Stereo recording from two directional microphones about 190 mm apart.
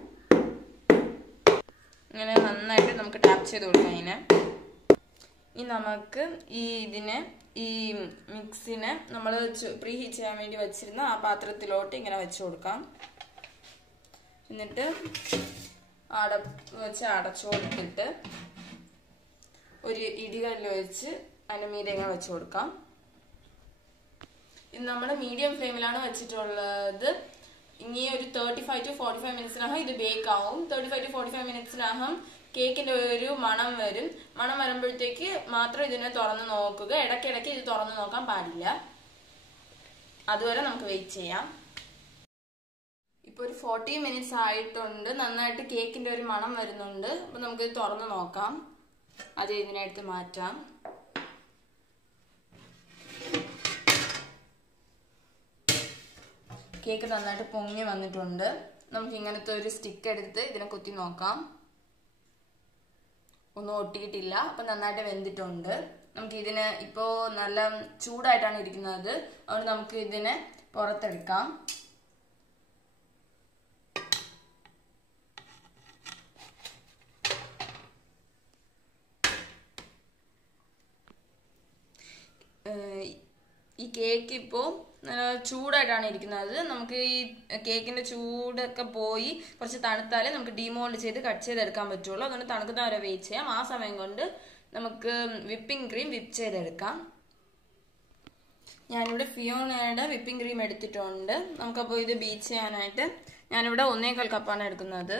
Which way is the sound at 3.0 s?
Centre (ahead or behind).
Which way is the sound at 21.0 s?
20° left (ahead or behind).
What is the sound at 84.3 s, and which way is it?
A woman's voice, centre (ahead or behind).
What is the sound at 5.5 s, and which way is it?
A woman's voice, centre (ahead or behind).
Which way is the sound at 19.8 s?
35° left (ahead or behind).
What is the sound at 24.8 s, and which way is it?
A woman's voice, 20° left (ahead or behind).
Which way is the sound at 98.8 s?
20° left (ahead or behind).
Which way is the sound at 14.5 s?
30° left (ahead or behind).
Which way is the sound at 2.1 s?
Centre (ahead or behind).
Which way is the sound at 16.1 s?
25° left (ahead or behind).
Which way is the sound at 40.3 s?
15° left (ahead or behind).